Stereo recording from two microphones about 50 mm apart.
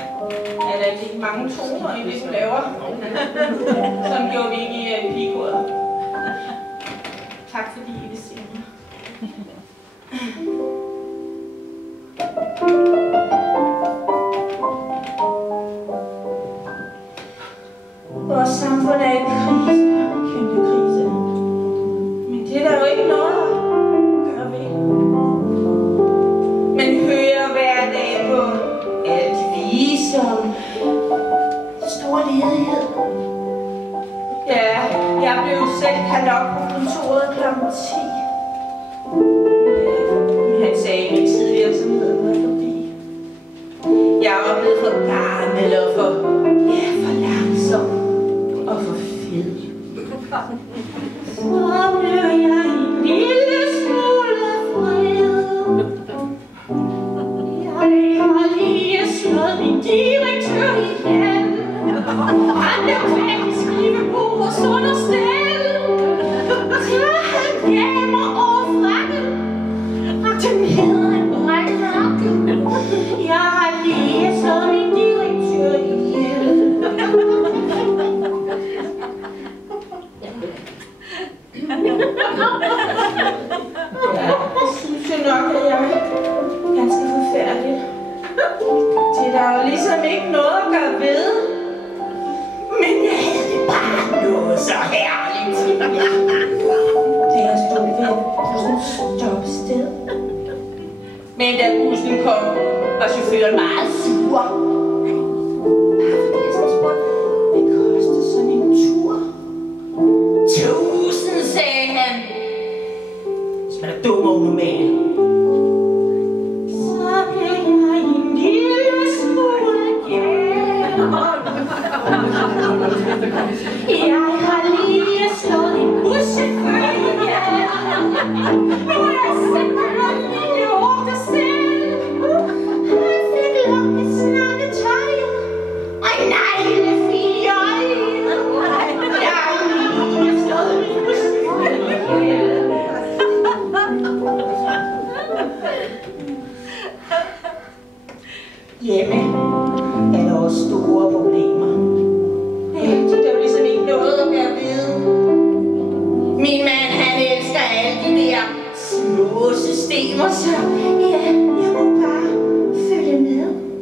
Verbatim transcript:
Er der lidt mange toner i det, du laver? Som gjorde vi ikke i pigekoret. Tak fordi I vil se mig. Vores samfund er i krise, kæmpe krise. Men det er der jo ikke noget at gøre ved. Man hører hver dag på alle de vise om stor ledighed. Ja, jeg blev selv kaldt op på kontoret klokken ti. Men han sagde, at min tidvirksomhed var forbi. Jeg var blevet for gammel og for, ja, for langsom og for fed. Så blev jeg en lille smule fred. Jeg har lige slået min direktør ihjel. Han blev kvæk i skrivebord og sund og stel. Så han gav mig over frakken. Den hedder en bræknakke. Jeg har lige slået min direktør ihjel. Ja, jeg synes jo nok, at jeg er ganske forfærdelig. Det er der jo ligesom ikke noget at gøre ved. Men jeg havde bare noget så herligt. Da jeg stod ved sådan et stoppested. Men da bussen kom, var chaufføren meget sur. Bare fordi jeg sådan spurgte, hvad koster sådan en tur? Tusind, sagde han. Så man er dum og unormal. Så blev jeg en lille smule gæld. Jeg har lige slået en buschauffør ihjel. Nu er jeg simpelthen lige over det selv. Han fik lukket snakketøjet og neglefire øjne. Jeg har lige slået en buschauffør ihjel. Hjemme er der også store problemer. Det er jo ligesom ikke noget at gøre ved. Min mand, han elsker alle de der små systemer, så ja, jeg må bare følge med.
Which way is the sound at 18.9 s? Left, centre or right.
Centre.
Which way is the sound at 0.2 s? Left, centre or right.
Left.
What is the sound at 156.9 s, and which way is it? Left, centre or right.
Music, centre.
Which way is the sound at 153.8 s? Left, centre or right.
Centre.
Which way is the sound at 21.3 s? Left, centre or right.
Right.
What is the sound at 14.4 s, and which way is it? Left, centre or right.
Music, centre.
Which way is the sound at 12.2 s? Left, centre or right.
Centre.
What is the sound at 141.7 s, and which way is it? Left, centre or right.
Music, centre.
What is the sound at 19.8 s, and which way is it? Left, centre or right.
Music, centre.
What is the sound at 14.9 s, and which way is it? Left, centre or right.
Music, left.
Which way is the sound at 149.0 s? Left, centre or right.
Centre.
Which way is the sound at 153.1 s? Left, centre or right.
Centre.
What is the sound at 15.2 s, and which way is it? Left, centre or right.
Music, centre.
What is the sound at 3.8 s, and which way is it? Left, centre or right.
Speech, centre.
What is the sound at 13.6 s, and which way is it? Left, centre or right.
Music, left.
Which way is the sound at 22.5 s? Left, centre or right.
Centre.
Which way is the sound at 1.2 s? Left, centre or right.
Centre.